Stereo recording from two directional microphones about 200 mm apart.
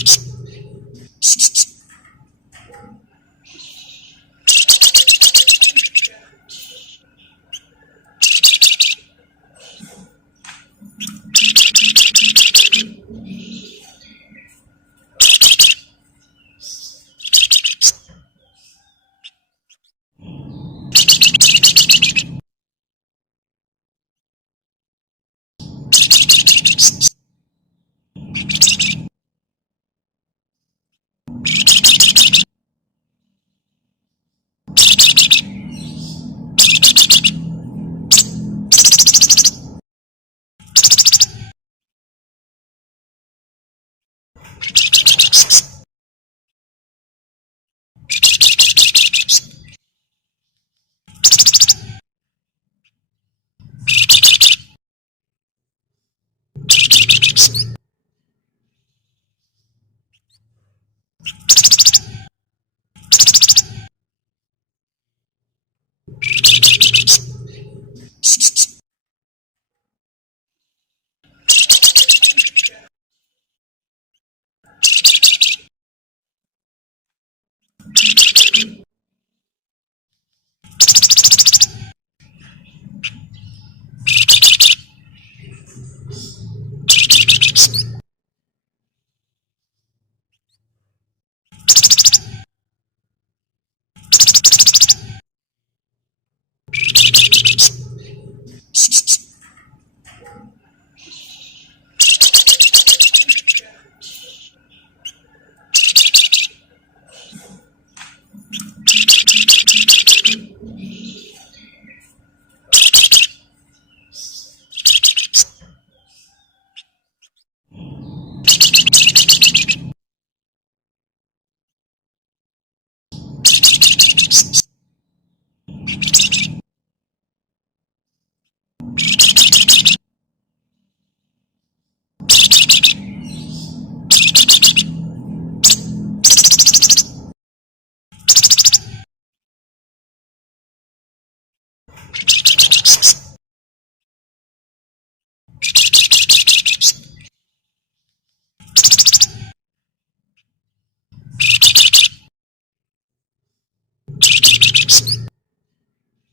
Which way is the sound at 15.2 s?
10° left (ahead or behind).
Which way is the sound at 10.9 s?
5° left (ahead or behind).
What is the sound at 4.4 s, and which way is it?
Bird, 15° left (ahead or behind).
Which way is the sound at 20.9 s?
5° left (ahead or behind).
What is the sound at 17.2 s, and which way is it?
Bird, 10° left (ahead or behind).